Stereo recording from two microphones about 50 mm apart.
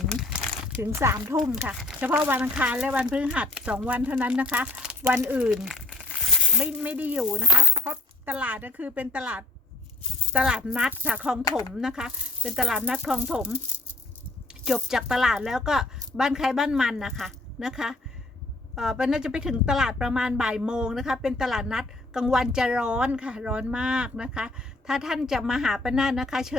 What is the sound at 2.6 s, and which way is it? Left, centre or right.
Speech, right.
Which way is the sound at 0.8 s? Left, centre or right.
Right.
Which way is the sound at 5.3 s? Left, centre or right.
Right.